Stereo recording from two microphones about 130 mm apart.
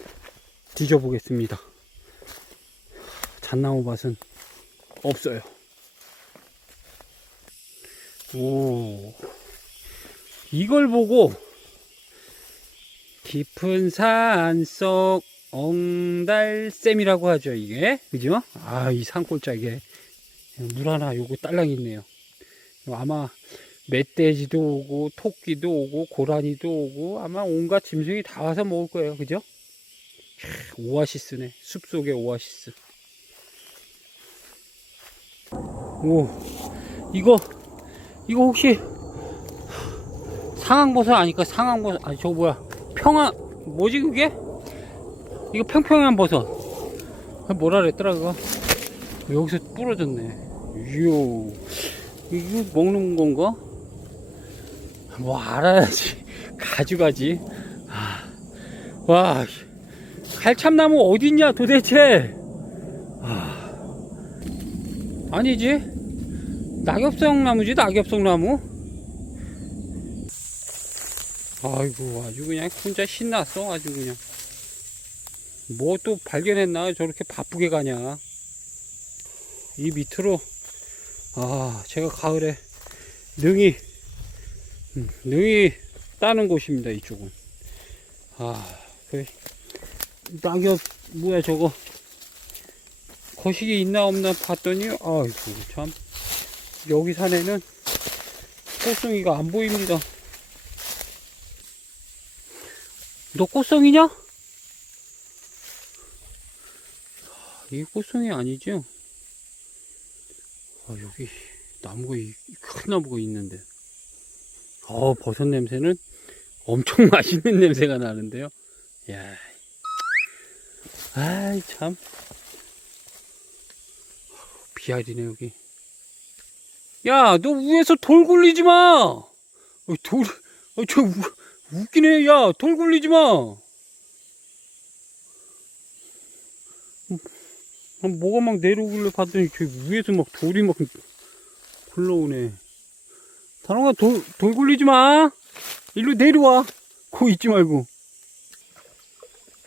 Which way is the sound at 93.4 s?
10° right (ahead or behind).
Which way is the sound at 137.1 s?
20° right (ahead or behind).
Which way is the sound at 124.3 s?
Centre (ahead or behind).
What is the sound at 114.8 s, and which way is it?
Speech, 20° left (ahead or behind).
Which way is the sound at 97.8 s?
40° left (ahead or behind).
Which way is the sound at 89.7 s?
15° right (ahead or behind).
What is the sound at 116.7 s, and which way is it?
Speech, 5° right (ahead or behind).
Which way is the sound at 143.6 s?
35° right (ahead or behind).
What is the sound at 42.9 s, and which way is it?
Speech, 10° right (ahead or behind).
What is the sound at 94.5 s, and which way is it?
Speech, 5° left (ahead or behind).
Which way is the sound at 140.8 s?
30° left (ahead or behind).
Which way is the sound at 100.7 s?
30° left (ahead or behind).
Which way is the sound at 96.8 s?
20° left (ahead or behind).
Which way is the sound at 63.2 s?
15° left (ahead or behind).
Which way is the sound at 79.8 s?
Centre (ahead or behind).